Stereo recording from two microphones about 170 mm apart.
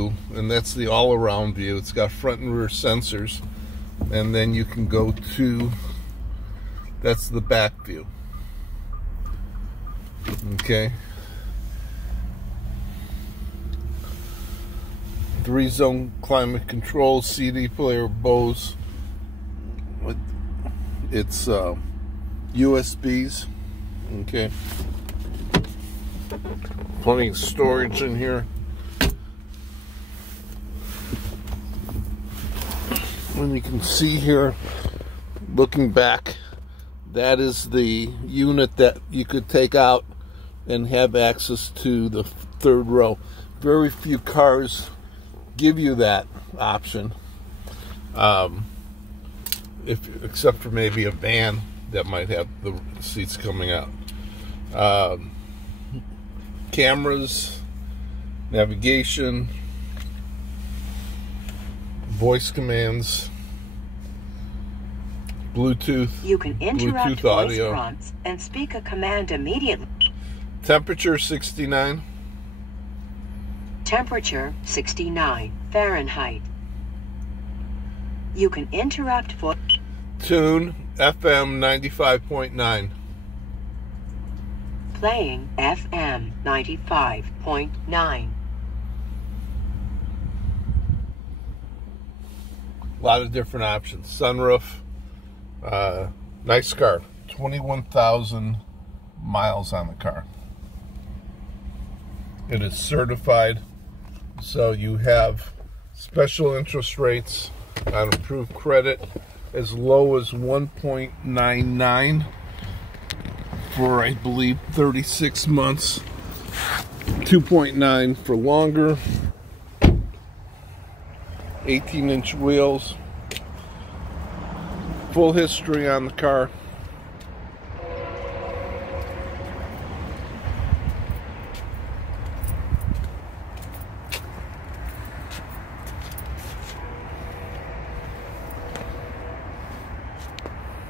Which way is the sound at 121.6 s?
10° right (ahead or behind).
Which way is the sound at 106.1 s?
5° right (ahead or behind).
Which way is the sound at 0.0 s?
Centre (ahead or behind).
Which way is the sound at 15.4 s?
15° left (ahead or behind).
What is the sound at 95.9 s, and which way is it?
Speech, 10° right (ahead or behind).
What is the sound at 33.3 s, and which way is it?
Speech, 15° left (ahead or behind).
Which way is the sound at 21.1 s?
15° left (ahead or behind).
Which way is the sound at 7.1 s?
10° left (ahead or behind).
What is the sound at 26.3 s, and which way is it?
Speech, 35° left (ahead or behind).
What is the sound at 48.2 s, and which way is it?
Speech, 30° left (ahead or behind).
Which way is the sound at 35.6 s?
20° left (ahead or behind).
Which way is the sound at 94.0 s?
15° right (ahead or behind).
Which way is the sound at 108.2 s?
5° right (ahead or behind).